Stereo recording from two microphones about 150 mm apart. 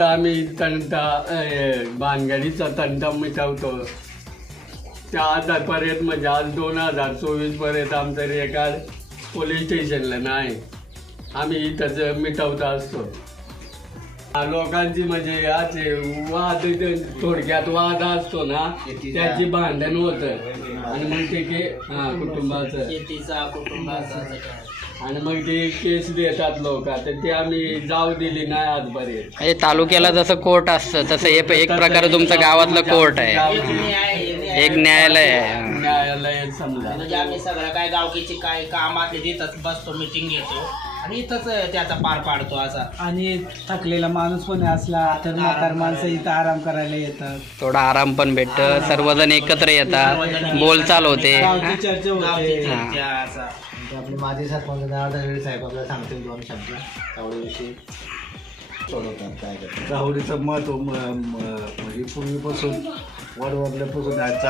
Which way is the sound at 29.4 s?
10° right (ahead or behind).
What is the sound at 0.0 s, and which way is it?
Speech, 10° right (ahead or behind).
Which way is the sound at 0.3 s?
Centre (ahead or behind).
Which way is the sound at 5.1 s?
15° left (ahead or behind).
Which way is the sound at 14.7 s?
20° right (ahead or behind).